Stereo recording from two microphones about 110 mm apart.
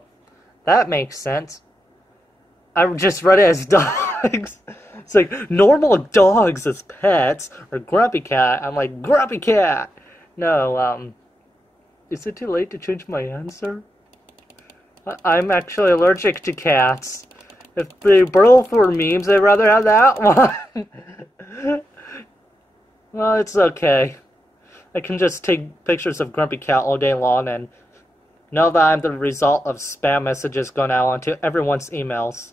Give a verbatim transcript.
That makes sense. I just read it as dogs. It's like, normal dogs as pets, or Grumpy Cat. I'm like, Grumpy Cat! No, um... is it too late to change my answer? I I'm actually allergic to cats. If they both were memes, I'd rather have that one. Well, it's okay. I can just take pictures of Grumpy Cat all day long and know that I'm the result of spam messages going out onto everyone's emails.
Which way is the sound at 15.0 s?
20° left (ahead or behind).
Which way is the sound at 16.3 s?
25° left (ahead or behind).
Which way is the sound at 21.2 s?
25° left (ahead or behind).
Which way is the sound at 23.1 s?
25° left (ahead or behind).